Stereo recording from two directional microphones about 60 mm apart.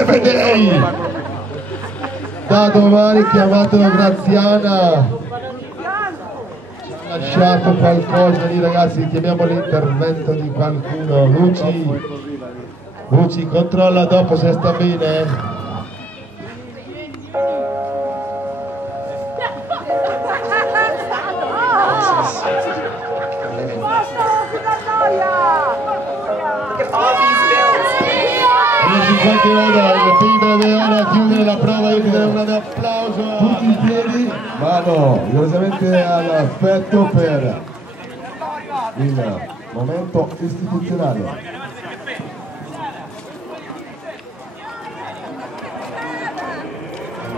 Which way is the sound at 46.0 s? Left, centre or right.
Centre.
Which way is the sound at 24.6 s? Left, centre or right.
Right.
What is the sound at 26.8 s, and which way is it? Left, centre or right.
A man's voice, right.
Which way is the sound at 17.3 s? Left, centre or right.
Right.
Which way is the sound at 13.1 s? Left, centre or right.
Right.